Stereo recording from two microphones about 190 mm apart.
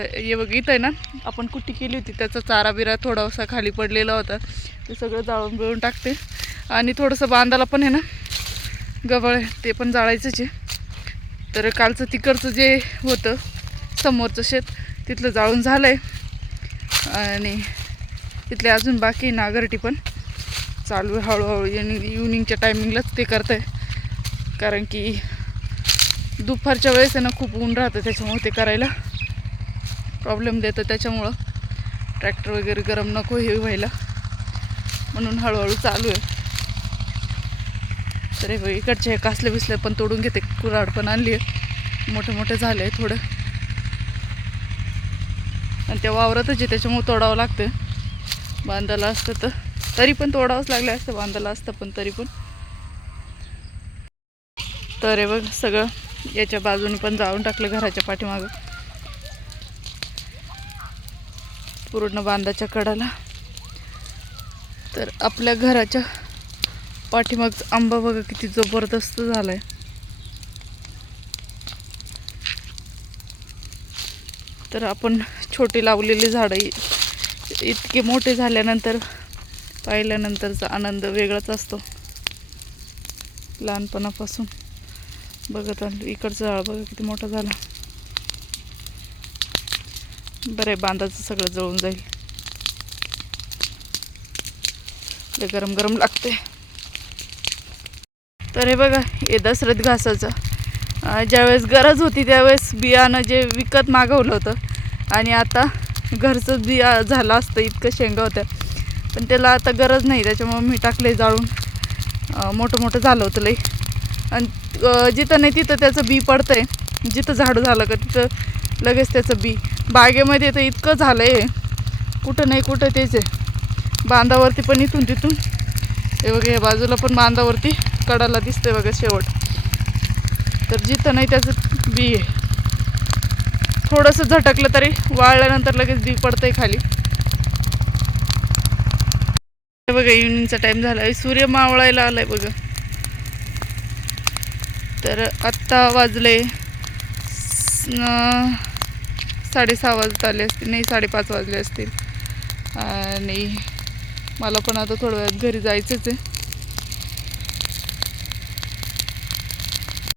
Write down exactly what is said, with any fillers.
हे बघ इथं आहे ना आपण कुट्टी केली होती त्याचा चारा बिरा थोडासा खाली पडलेला होता ते सगळं जाळून बिळून टाकते आणि थोडंसं बांधाला पण आहे ना गवळ ते पण जाळायचंच आहे. तर कालचं तिकडचं जे होतं समोरचं शेत तिथलं जाळून झालं आहे आणि तिथले अजून बाकी नागरटी पण चालू आहे हळूहळू. इव्हनिंगच्या टायमिंगलाच ते करत आहे कारण की दुपारच्या वेळेस आहे ना खूप ऊन राहतं त्याच्यामुळे ते करायला प्रॉब्लेम देतं. त्याच्यामुळं ट्रॅक्टर वगैरे गरम नको हे व्हायला म्हणून हळूहळू चालू आहे. तर हे इकडचे हे कासले बिसले पण तोडून घेते. कुऱ्हाड पण आणली आहे मोठे मोठे झाले आहे थोडं आणि त्या वावरातच आहे त्याच्यामुळे तोडावं लागतं. बांधाला असतं तर तरी पण तोडावंच लागलं असतं बांधाला असतं पण तरी पण. तर हे बघ सगळं याच्या बाजूने पण जाळून टाकलं घराच्या पाठीमागं पूर्ण बांधाच्या कडाला. तर आपल्या घराच्या पाठीमागचा आंबा बघा किती जबरदस्त झालाय. तर आपण छोटी लावलेली झाडं इतके मोठे झाल्यानंतर पाहिल्यानंतरचा आनंद वेगळाच असतो लहानपणापासून. बघत आलो इकडचं झाड बघा किती मोठा झाला. बरं आहे बांधाचं सगळं जळून जाईल. ते गरम गरम लागते. तर हे बघा हे दशरथ घासाचं ज्यावेळेस गरज होती त्यावेळेस बियाणं जे विकत मागवलं होतं आणि आता घरचं बिया झालं असतं इतकं शेंगा होत्या पण त्याला आता गरज नाही त्याच्यामुळे मी टाकले जाळून. मोठं मोठं झालं होतं लई आणि जिथं नाही तिथं त्याचं बी पडतं आहे. जिथं झाडू झालं का तिथं लगेच त्याचं बी. बागेमध्ये तर इतकं झालं आहे कुठं नाही कुठं तेच आहे. बांधावरती पण इथून तिथून हे बघा या बाजूला पण बांधावरती कडाला दिसते बघा शेवट. तर जिथं नाही त्याचं बी आहे. थोडंसं झटकलं तरी वाळल्यानंतर लगेच बी पडतंय खाली. हे बघा इव्हनिंगचा टाईम झाला आहे सूर्य मावळायला आलाय बघा. तर आत्ता वाजले साडेसहा वाजता आले असतील नाही साडेपाच वाजले असतील आणि मला पण आता थोड्या वेळात घरी जायचंच आहे.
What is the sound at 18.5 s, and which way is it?
Speech, 10° left (ahead or behind).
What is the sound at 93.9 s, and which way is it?
Crushing, 60° left (ahead or behind).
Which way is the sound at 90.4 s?
5° left (ahead or behind).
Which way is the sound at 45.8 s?
5° left (ahead or behind).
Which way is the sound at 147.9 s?
10° left (ahead or behind).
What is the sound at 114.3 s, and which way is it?
Vehicle, 15° left (ahead or behind).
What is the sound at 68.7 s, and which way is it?
Speech, 10° left (ahead or behind).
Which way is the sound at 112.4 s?
10° left (ahead or behind).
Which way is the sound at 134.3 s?
10° left (ahead or behind).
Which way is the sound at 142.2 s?
15° right (ahead or behind).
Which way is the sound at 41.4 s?
50° left (ahead or behind).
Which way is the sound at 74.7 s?
5° left (ahead or behind).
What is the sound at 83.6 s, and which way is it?
Speech, 15° left (ahead or behind).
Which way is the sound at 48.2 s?
Centre (ahead or behind).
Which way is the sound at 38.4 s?
5° left (ahead or behind).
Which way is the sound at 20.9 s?
10° left (ahead or behind).